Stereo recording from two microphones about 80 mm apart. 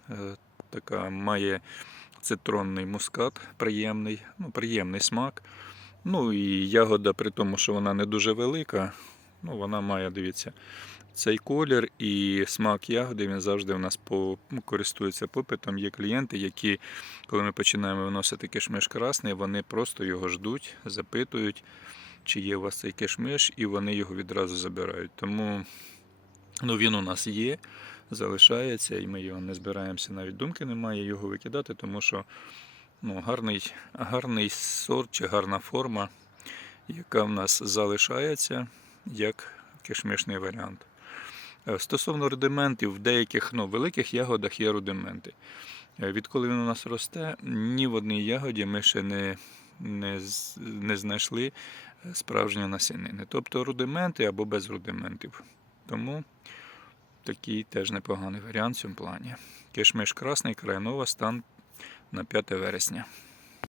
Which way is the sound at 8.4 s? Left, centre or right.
Right.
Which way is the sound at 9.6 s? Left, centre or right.
Centre.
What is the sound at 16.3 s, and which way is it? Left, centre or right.
Speech, centre.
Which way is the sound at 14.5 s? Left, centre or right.
Right.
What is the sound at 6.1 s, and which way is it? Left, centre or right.
Speech, right.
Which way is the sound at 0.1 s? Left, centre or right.
Right.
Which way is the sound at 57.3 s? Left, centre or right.
Right.